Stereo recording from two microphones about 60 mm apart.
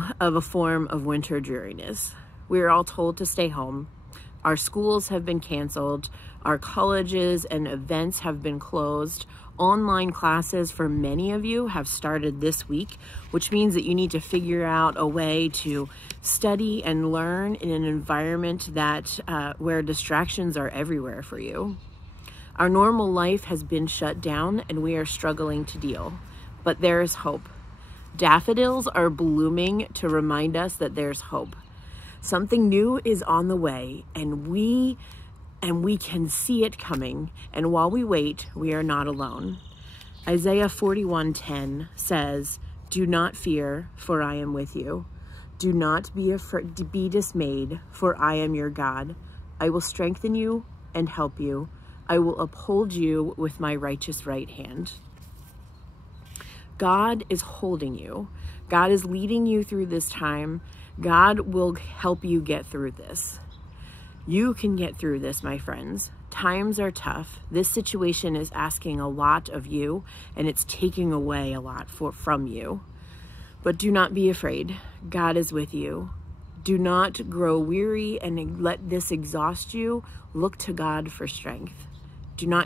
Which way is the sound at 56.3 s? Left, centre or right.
Left.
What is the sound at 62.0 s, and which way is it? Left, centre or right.
Speech, left.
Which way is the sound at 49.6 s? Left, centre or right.
Left.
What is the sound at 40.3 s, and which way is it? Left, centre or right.
Speech, left.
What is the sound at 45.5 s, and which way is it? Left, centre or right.
Speech, left.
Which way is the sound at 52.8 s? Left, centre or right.
Left.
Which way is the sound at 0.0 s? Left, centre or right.
Left.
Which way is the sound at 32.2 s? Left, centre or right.
Left.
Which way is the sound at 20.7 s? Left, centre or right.
Left.